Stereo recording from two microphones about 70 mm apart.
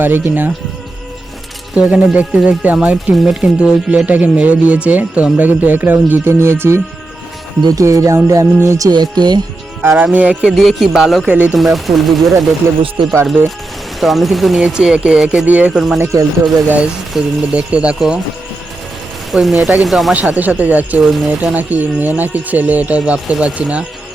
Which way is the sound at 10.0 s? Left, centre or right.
Right.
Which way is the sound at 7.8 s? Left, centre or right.
Right.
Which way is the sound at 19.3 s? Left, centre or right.
Centre.